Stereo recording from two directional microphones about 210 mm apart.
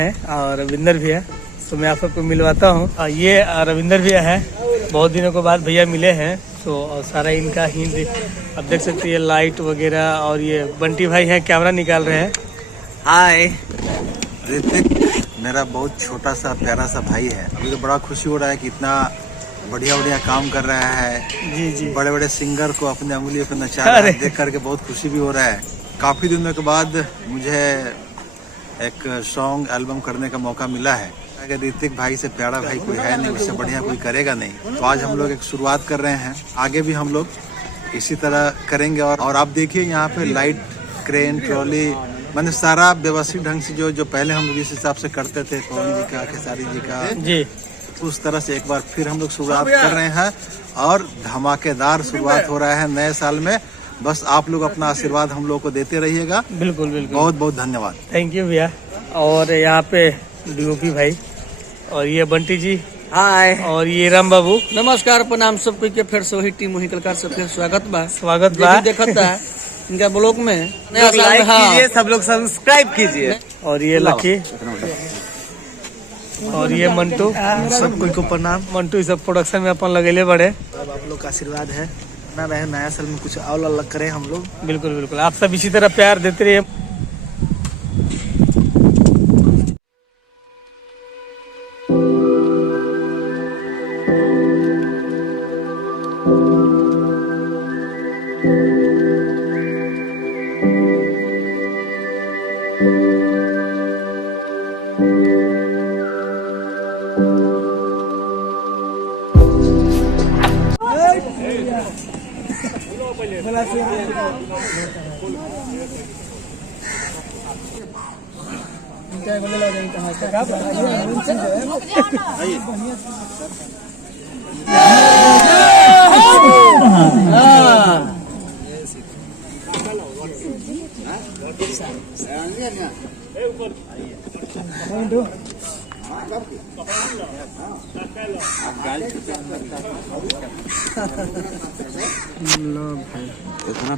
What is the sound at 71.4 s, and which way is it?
Speech, 25° left (ahead or behind).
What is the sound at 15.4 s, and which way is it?
A man's voice, 15° left (ahead or behind).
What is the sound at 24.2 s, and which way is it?
A man's voice, 20° left (ahead or behind).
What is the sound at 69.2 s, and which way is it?
Speech, 25° left (ahead or behind).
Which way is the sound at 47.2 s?
5° left (ahead or behind).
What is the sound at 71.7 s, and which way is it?
A man's voice, 10° left (ahead or behind).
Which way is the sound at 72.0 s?
10° left (ahead or behind).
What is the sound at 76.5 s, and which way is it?
Speech, 5° left (ahead or behind).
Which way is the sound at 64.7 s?
25° left (ahead or behind).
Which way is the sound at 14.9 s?
30° left (ahead or behind).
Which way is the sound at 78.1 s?
20° left (ahead or behind).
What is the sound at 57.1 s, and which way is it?
Speech, 20° left (ahead or behind).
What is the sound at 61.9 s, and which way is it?
A man's voice, 5° left (ahead or behind).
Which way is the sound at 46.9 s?
15° left (ahead or behind).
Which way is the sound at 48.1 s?
20° left (ahead or behind).